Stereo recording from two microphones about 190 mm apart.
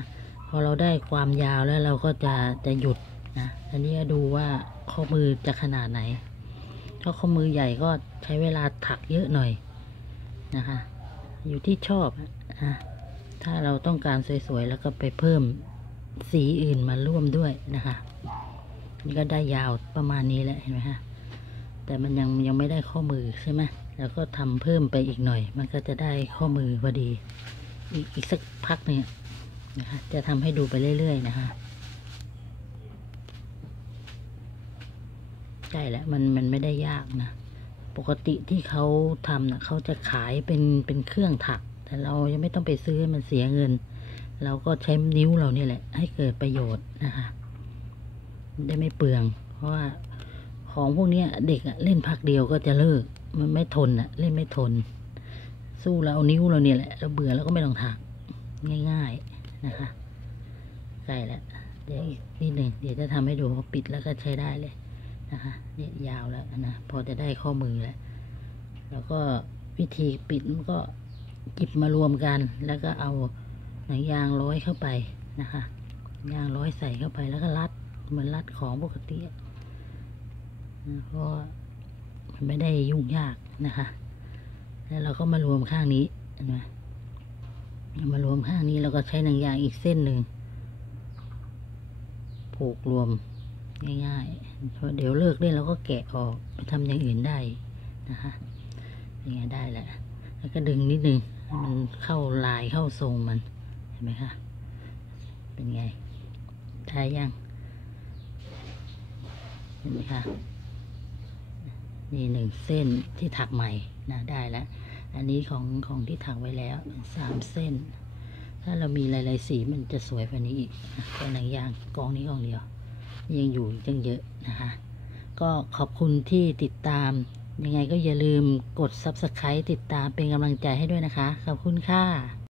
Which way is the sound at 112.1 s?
40° left (ahead or behind).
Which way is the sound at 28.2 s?
40° left (ahead or behind).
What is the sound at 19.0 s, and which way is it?
Speech, 40° left (ahead or behind).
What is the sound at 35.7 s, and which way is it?
Speech, 40° left (ahead or behind).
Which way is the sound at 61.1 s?
40° left (ahead or behind).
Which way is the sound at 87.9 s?
40° left (ahead or behind).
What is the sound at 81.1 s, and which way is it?
Speech, 40° left (ahead or behind).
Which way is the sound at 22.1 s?
35° left (ahead or behind).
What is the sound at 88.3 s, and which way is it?
Speech, 40° left (ahead or behind).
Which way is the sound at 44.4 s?
40° left (ahead or behind).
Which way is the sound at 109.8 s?
40° left (ahead or behind).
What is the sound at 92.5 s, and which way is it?
Speech, 35° left (ahead or behind).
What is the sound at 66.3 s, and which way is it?
Speech, 40° left (ahead or behind).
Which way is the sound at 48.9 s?
40° left (ahead or behind).